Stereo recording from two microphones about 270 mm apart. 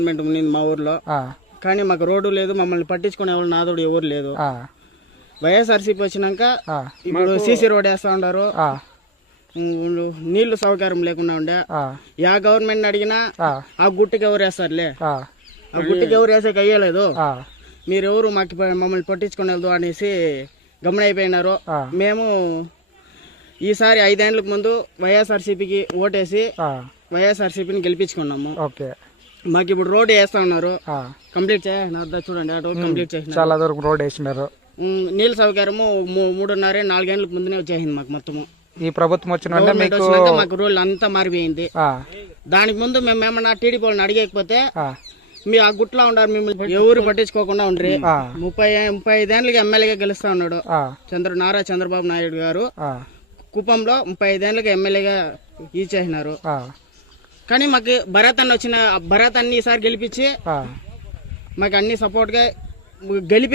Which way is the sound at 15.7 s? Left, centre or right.
Left.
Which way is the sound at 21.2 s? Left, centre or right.
Left.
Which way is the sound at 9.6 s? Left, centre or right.
Left.